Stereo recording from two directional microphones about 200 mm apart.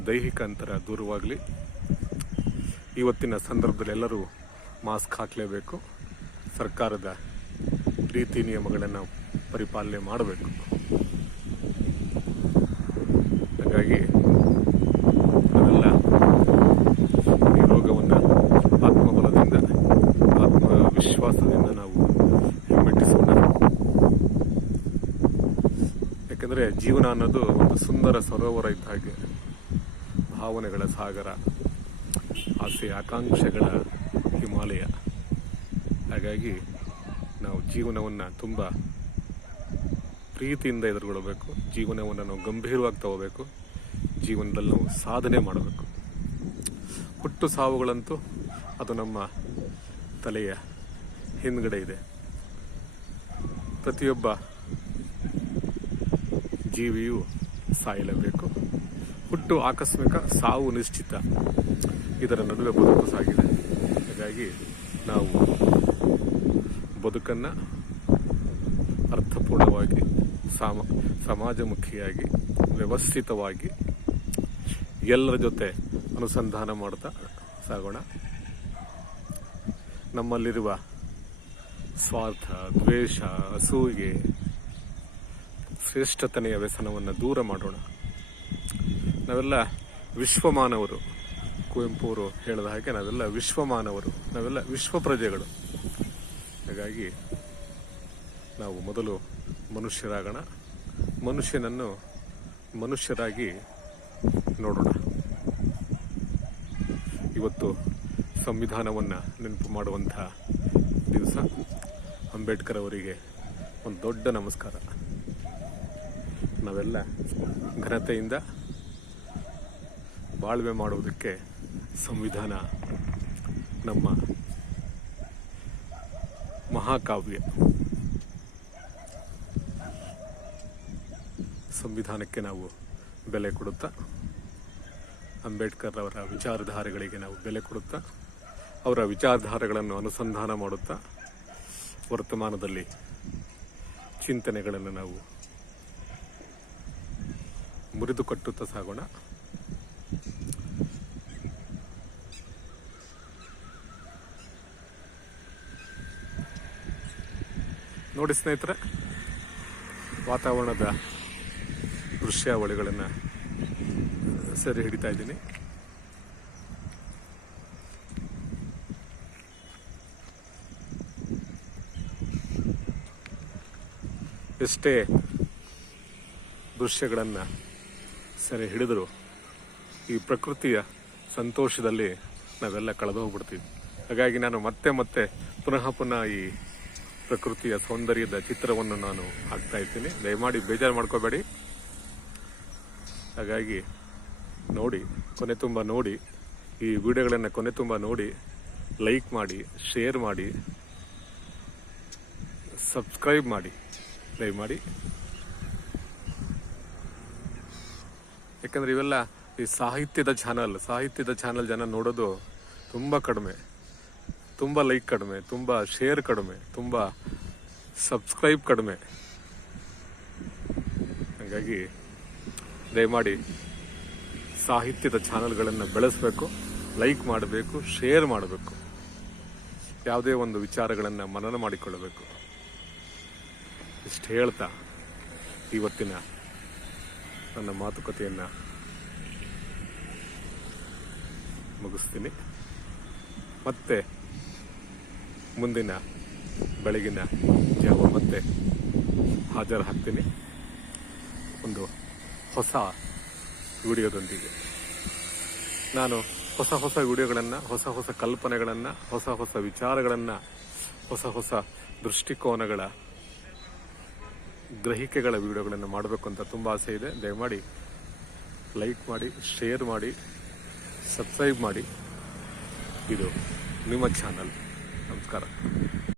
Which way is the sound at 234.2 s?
5° right (ahead or behind).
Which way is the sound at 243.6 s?
10° right (ahead or behind).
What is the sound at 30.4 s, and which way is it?
Speech, 10° right (ahead or behind).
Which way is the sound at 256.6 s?
10° right (ahead or behind).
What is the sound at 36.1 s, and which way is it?
Speech, 5° right (ahead or behind).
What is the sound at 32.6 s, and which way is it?
Speech, 5° right (ahead or behind).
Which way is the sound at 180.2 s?
5° right (ahead or behind).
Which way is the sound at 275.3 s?
5° right (ahead or behind).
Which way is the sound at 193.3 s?
5° right (ahead or behind).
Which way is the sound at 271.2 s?
5° right (ahead or behind).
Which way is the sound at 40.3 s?
5° right (ahead or behind).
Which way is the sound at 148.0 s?
5° right (ahead or behind).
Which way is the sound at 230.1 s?
5° right (ahead or behind).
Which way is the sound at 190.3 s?
5° right (ahead or behind).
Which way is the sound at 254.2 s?
60° right (ahead or behind).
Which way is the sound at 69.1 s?
5° right (ahead or behind).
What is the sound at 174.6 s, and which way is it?
Speech, 5° right (ahead or behind).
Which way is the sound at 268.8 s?
10° right (ahead or behind).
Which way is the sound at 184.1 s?
Centre (ahead or behind).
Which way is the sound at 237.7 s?
15° right (ahead or behind).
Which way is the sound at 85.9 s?
10° right (ahead or behind).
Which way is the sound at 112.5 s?
5° right (ahead or behind).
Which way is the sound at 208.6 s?
5° right (ahead or behind).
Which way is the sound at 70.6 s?
5° right (ahead or behind).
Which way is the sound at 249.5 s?
10° right (ahead or behind).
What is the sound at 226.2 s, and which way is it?
Speech, 5° right (ahead or behind).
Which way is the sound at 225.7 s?
15° right (ahead or behind).